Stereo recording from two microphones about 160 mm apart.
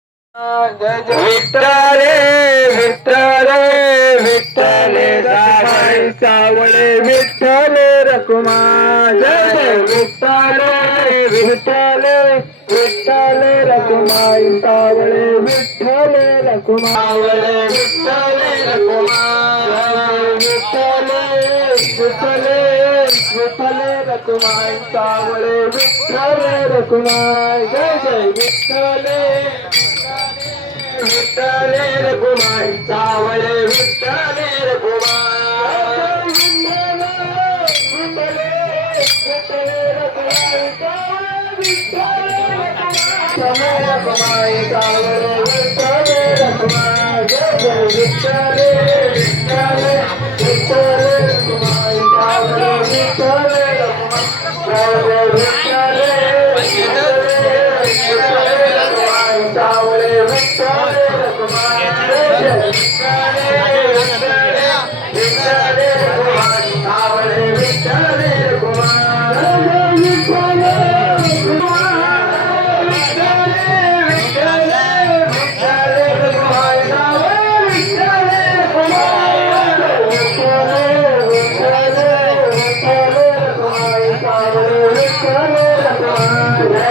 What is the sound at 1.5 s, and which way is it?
Music, 15° left (ahead or behind).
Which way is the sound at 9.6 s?
35° left (ahead or behind).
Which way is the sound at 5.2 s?
60° left (ahead or behind).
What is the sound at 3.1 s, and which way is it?
Male singing, 5° right (ahead or behind).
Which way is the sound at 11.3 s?
45° left (ahead or behind).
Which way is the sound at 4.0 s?
25° left (ahead or behind).